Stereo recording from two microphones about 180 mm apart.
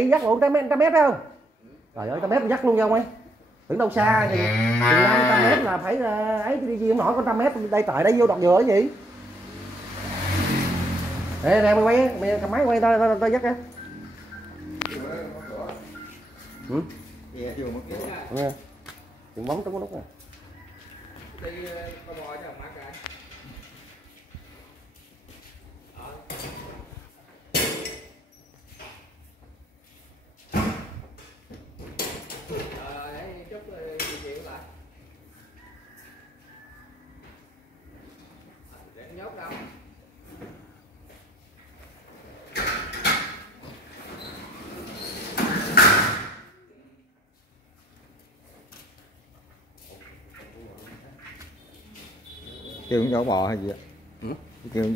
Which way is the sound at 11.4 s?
5° right (ahead or behind).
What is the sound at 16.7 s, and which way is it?
Speech, centre (ahead or behind).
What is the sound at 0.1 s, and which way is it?
A woman's voice, 10° right (ahead or behind).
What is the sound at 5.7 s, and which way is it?
A woman's voice, 10° right (ahead or behind).